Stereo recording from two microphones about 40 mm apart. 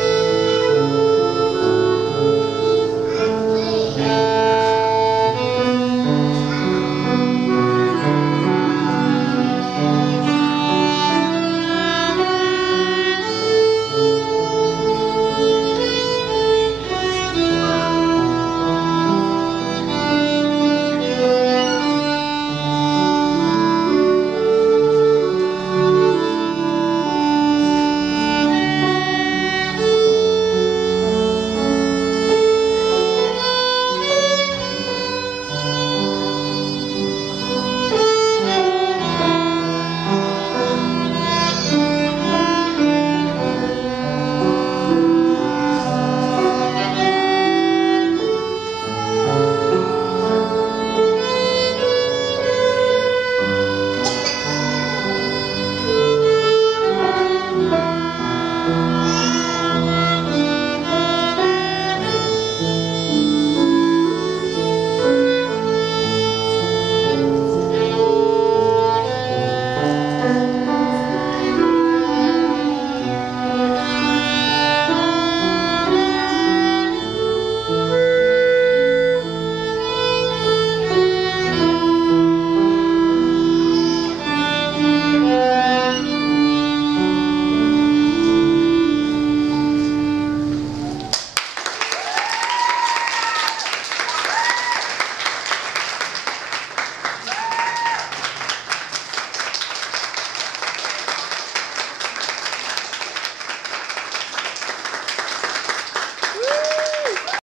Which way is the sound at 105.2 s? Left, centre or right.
Centre.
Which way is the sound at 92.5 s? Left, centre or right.
Left.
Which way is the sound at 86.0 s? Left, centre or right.
Centre.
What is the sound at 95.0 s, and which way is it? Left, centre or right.
Applause, left.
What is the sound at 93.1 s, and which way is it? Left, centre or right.
Applause, centre.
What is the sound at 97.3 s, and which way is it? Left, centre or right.
Applause, centre.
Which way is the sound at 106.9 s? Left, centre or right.
Centre.